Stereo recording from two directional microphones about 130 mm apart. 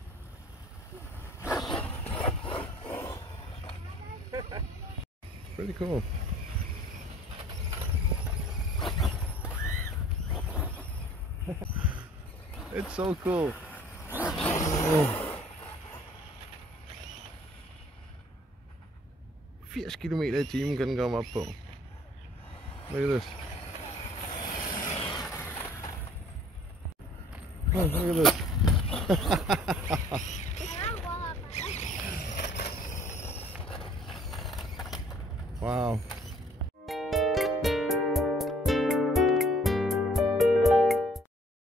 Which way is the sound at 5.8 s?
30° right (ahead or behind).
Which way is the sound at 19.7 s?
5° left (ahead or behind).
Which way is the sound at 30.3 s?
60° left (ahead or behind).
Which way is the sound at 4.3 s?
30° right (ahead or behind).